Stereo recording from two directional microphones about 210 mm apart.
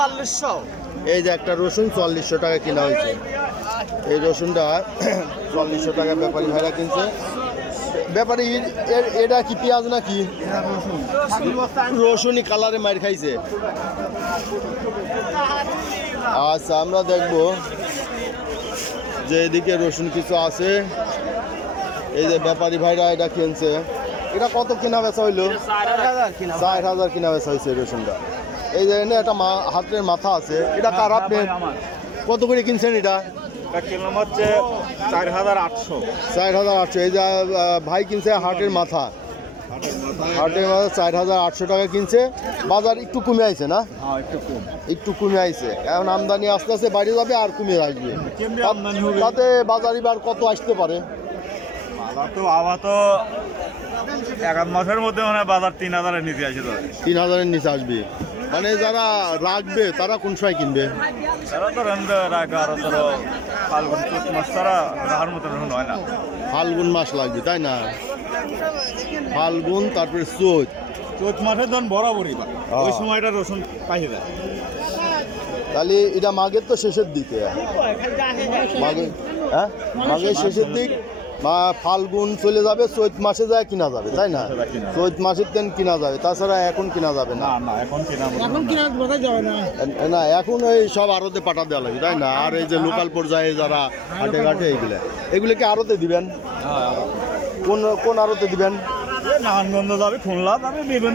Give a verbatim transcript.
চল্লিশশো। এই যে একটা রসুন চল্লিশশো টাকা কিনা হয়েছে। এই রসুনটা চল্লিশশো টাকা ব্যাপারী ভাইরা কিনছে। ব্যাপারী এটা কি পেঁয়াজ নাকি রসুনই কালারে মার খাইছে। আচ্ছা আমরা দেখবো যে এদিকে রসুন কিছু আছে। এই যে ব্যাপারী ভাইরা এটা কিনছে। এটা কত কিনা বেচা হইলো? চার হাজার কিনা বেচা হয়েছে রসুনটা। এই যে একটা মা হাতের মাথা আছে, এটা কার আপনার? কত করে কিনছেন এটা? হচ্ছে চার হাজার আটশো। চার হাজার আটশো। এই যে ভাই কিনছে হাটের মাথা, হাটের মাথা চার হাজার আটশো টাকা কিনছে। বাজার একটু কমে আইছে না? একটু কম, একটু কমে আইছে। এখন আমদানি আস্তে আস্তে বাইরে যাবে আর কমে আসবে। তাতে বাজার এবার কত আসতে পারে? তো আবার তো এক মাসের মধ্যে মানে বাজার তিন হাজারের নিচে আসে, তিন হাজারের নিচে আসবে। মানে যারা রাখবে তারা কোন সময় কিনবে? তারা তো রাখবে আরো ধরো ফাল্গুন মাস ছাড়া রাখার মতো হয় না। ফাল্গুন মাস লাগবে তাই না? ফাল্গুন তারপরে চৈত, চৈত মাসে ধরুন বরাবরই ওই সময়টা রসুন পাই যায়। তাহলে এটা মাঘের তো শেষের দিকে, মাঘে হ্যাঁ মাঘের শেষের দিক। বা ফাল্গুন চলে যাবে, চৈত মাসে যায় কিনা যাবে তাই না? চৈত মাসের দিন কিনা যাবে, তাছাড়া এখন কিনা যাবে না। এখন যাবে না, না এখন ওই সব আড়তে পাঠা দেওয়া লাগবে তাই না? আর এই যে লোকাল পর্যায়ে যারা হাটে ঘাটে এইগুলো এগুলো কি আড়তে দিবেন? কোন কোন আড়তে দিবেন? নারায়ণগঞ্জ যাবে, খুলনা যাবে, বিভিন্ন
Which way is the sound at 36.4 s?
20° left (ahead or behind).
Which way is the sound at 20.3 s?
20° left (ahead or behind).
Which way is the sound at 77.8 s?
45° left (ahead or behind).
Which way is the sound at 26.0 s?
15° right (ahead or behind).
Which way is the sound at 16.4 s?
25° left (ahead or behind).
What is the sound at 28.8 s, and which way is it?
A man's voice, 20° left (ahead or behind).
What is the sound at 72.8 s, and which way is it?
A man's voice, 35° right (ahead or behind).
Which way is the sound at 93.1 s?
30° left (ahead or behind).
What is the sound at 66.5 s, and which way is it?
A man's voice, 25° left (ahead or behind).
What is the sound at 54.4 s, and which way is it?
Speech, centre (ahead or behind).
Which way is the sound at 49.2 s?
15° left (ahead or behind).